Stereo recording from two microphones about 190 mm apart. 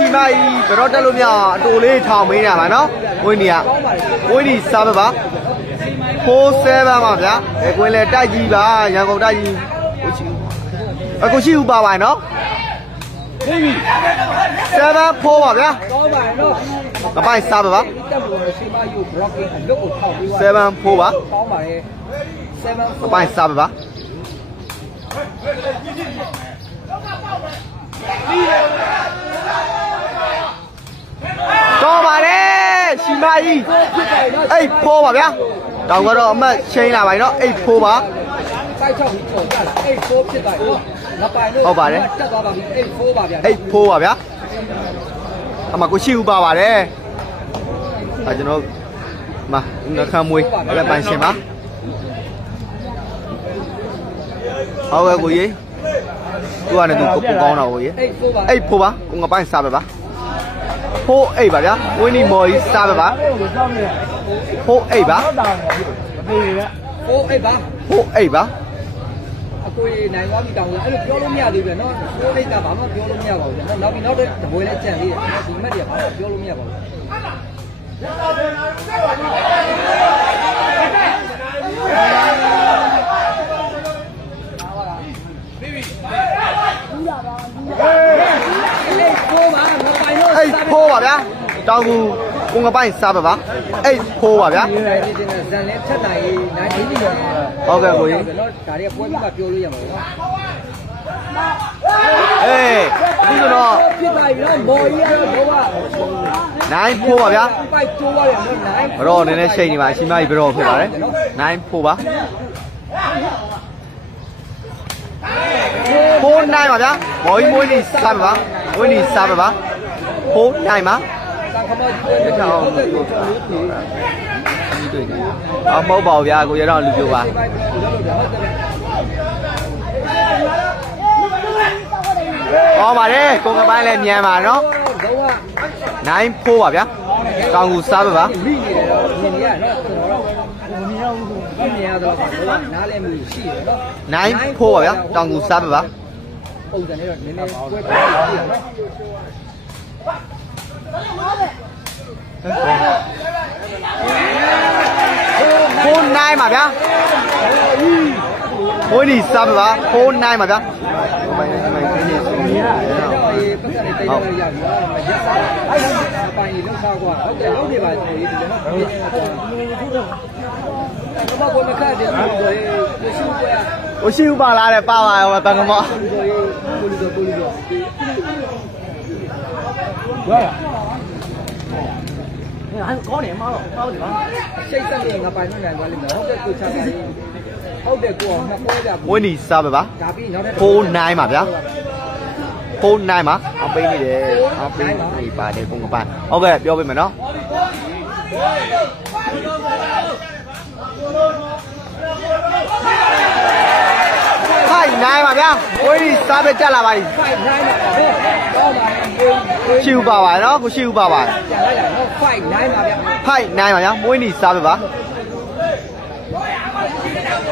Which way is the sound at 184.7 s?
45° left (ahead or behind).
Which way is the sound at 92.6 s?
5° right (ahead or behind).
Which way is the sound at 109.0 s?
5° right (ahead or behind).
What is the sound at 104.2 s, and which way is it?
Speech, 55° left (ahead or behind).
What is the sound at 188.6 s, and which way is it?
A man's voice, centre (ahead or behind).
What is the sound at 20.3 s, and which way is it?
Speech, centre (ahead or behind).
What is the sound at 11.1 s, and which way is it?
Speech, centre (ahead or behind).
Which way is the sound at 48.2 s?
Centre (ahead or behind).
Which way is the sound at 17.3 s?
Centre (ahead or behind).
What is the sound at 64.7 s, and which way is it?
Speech, centre (ahead or behind).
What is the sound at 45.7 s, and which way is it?
Speech, centre (ahead or behind).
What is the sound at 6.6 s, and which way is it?
Speech, centre (ahead or behind).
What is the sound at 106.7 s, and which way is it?
Speech, 5° right (ahead or behind).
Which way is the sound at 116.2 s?
5° right (ahead or behind).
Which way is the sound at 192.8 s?
Centre (ahead or behind).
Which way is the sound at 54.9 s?
Centre (ahead or behind).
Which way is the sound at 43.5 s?
Centre (ahead or behind).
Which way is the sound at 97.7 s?
5° right (ahead or behind).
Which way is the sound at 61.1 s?
5° right (ahead or behind).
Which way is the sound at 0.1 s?
5° right (ahead or behind).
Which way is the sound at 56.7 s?
Centre (ahead or behind).